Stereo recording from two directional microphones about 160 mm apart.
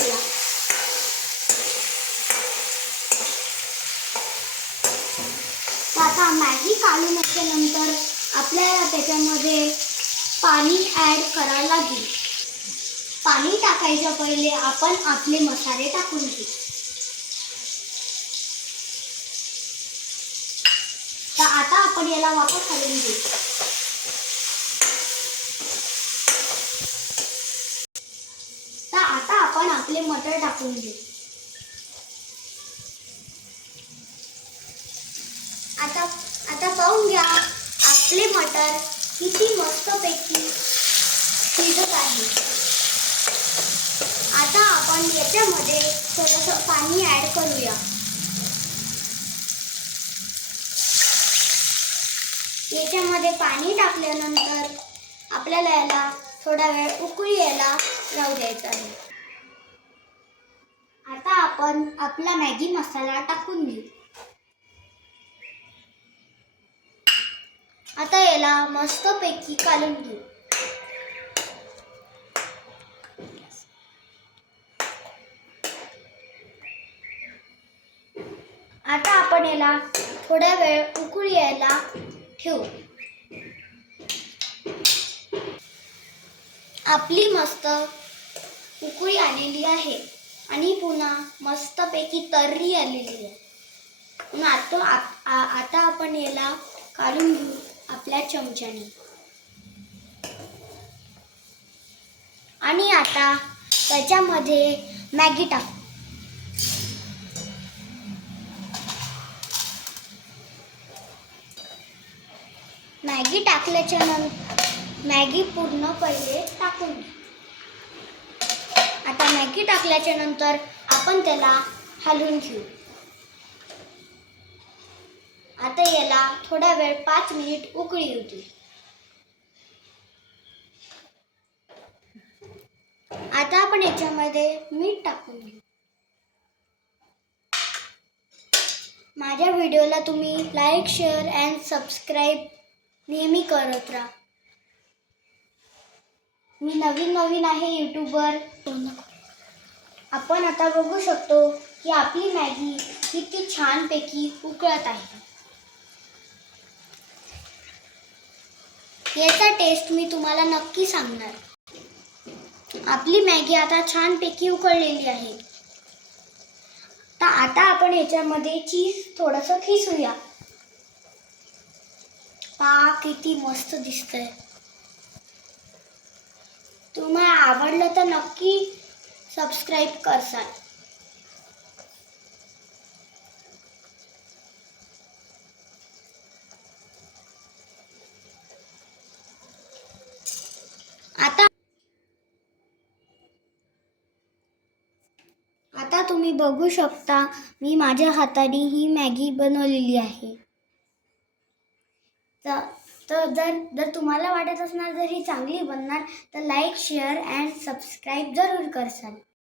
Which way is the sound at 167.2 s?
90° right.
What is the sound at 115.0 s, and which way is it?
A child's voice, 80° right.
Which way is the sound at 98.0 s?
90° right.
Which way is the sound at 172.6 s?
90° right.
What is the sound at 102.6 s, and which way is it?
Speech, 90° right.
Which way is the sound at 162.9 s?
90° right.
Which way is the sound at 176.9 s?
90° right.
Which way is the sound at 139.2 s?
90° right.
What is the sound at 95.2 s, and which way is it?
Speech, 90° right.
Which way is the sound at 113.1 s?
90° right.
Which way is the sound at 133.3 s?
90° right.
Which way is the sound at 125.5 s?
90° right.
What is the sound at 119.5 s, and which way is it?
A child's voice, 90° right.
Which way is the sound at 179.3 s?
90° right.